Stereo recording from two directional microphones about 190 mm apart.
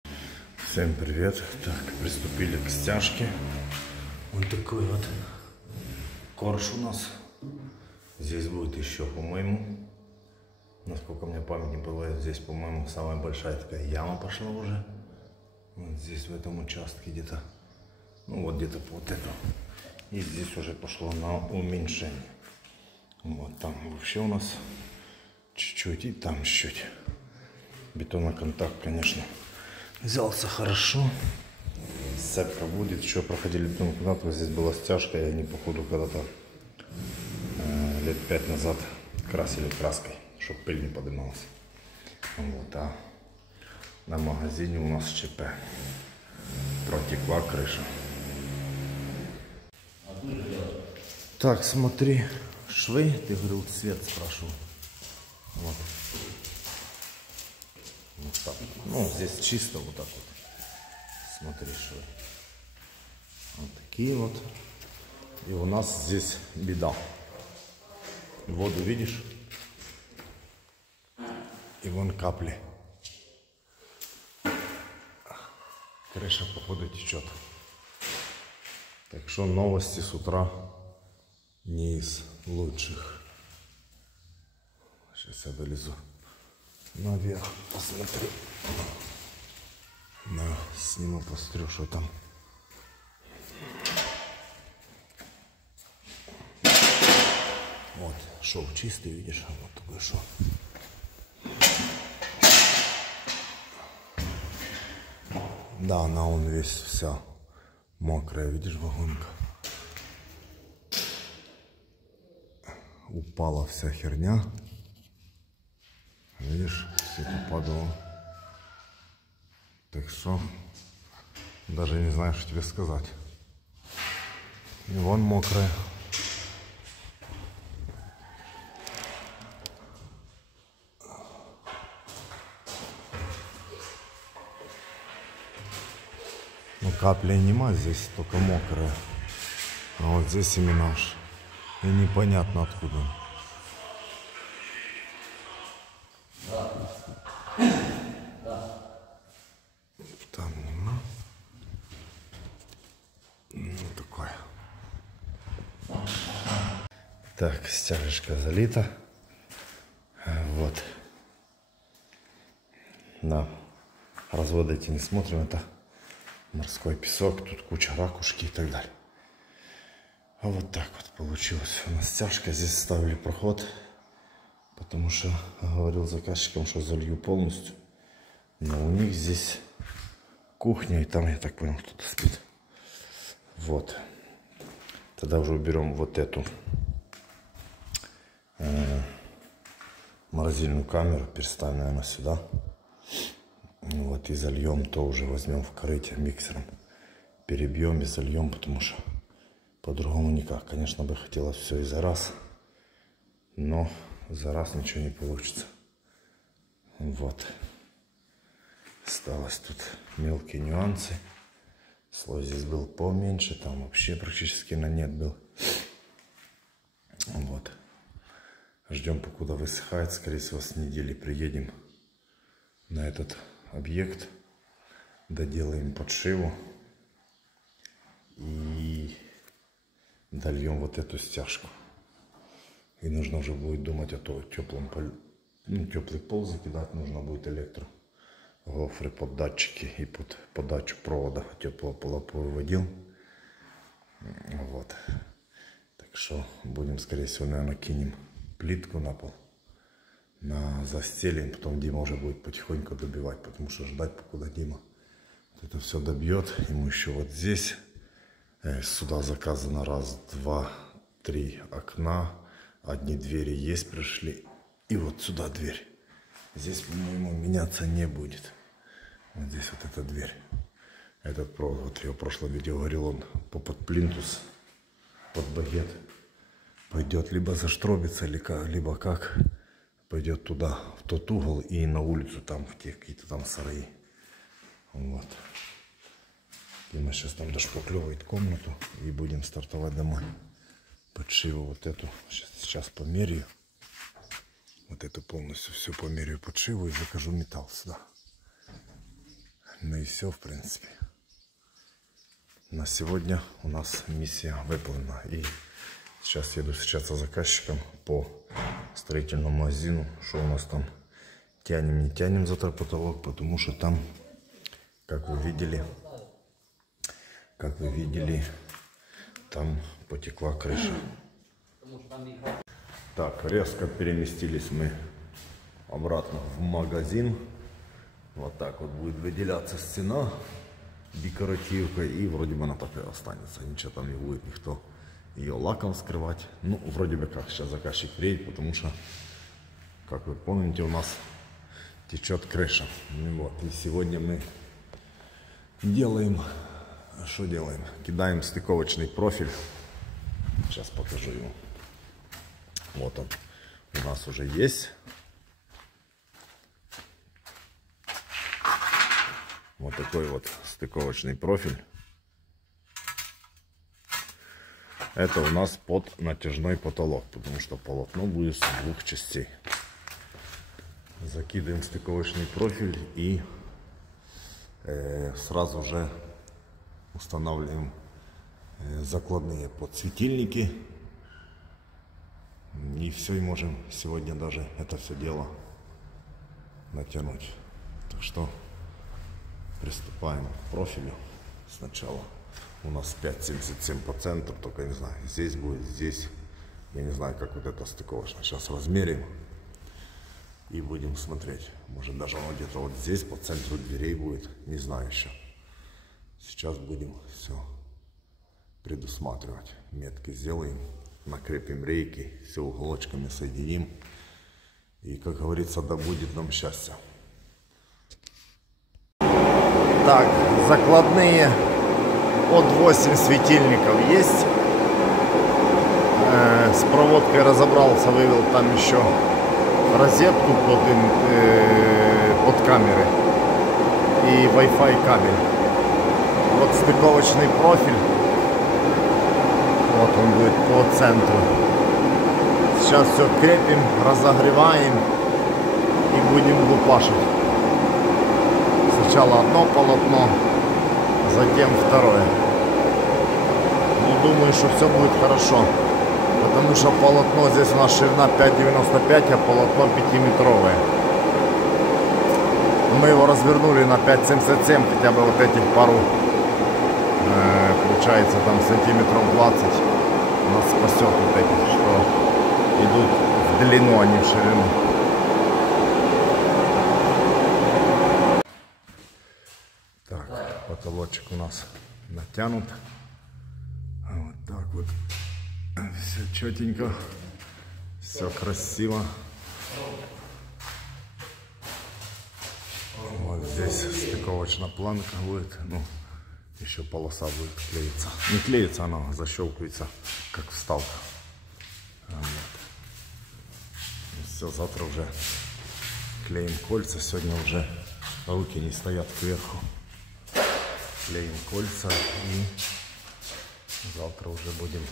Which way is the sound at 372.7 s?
20° right (ahead or behind).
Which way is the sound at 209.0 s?
15° right (ahead or behind).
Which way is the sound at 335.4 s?
25° left (ahead or behind).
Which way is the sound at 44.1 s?
5° right (ahead or behind).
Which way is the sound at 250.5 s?
10° right (ahead or behind).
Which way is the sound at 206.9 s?
30° right (ahead or behind).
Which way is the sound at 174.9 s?
25° right (ahead or behind).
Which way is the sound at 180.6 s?
5° right (ahead or behind).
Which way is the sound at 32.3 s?
5° right (ahead or behind).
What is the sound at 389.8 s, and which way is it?
A man's voice, 40° right (ahead or behind).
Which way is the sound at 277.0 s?
15° right (ahead or behind).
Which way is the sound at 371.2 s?
20° left (ahead or behind).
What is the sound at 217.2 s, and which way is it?
Speech, 10° right (ahead or behind).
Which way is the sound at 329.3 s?
15° left (ahead or behind).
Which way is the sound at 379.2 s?
35° right (ahead or behind).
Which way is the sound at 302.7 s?
15° right (ahead or behind).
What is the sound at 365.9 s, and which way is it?
Speech, centre (ahead or behind).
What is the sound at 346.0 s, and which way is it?
A man's voice, 35° left (ahead or behind).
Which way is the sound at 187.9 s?
5° left (ahead or behind).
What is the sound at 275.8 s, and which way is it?
Speech, 25° right (ahead or behind).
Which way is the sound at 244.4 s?
10° right (ahead or behind).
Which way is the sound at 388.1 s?
45° right (ahead or behind).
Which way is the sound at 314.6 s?
25° right (ahead or behind).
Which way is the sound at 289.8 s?
20° right (ahead or behind).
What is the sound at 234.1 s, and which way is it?
A man's voice, 10° right (ahead or behind).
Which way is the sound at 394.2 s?
20° right (ahead or behind).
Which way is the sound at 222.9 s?
5° right (ahead or behind).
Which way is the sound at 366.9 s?
25° left (ahead or behind).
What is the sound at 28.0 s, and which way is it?
Speech, 5° right (ahead or behind).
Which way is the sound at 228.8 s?
20° right (ahead or behind).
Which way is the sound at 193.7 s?
15° right (ahead or behind).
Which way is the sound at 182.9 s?
25° right (ahead or behind).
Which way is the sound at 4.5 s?
5° left (ahead or behind).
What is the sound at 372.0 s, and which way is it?
Speech, 5° right (ahead or behind).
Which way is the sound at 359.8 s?
5° left (ahead or behind).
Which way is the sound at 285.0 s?
30° right (ahead or behind).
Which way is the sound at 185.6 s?
5° right (ahead or behind).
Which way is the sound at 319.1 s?
5° right (ahead or behind).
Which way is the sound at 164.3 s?
10° right (ahead or behind).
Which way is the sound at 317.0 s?
15° left (ahead or behind).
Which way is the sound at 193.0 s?
20° right (ahead or behind).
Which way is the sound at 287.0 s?
30° right (ahead or behind).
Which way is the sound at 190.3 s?
15° right (ahead or behind).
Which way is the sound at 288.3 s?
45° right (ahead or behind).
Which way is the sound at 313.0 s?
35° right (ahead or behind).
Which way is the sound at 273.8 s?
20° right (ahead or behind).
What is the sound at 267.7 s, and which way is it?
Speech, 5° right (ahead or behind).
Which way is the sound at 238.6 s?
5° right (ahead or behind).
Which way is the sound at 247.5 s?
10° right (ahead or behind).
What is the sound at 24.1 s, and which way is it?
Speech, 5° left (ahead or behind).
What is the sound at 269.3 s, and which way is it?
Speech, 10° right (ahead or behind).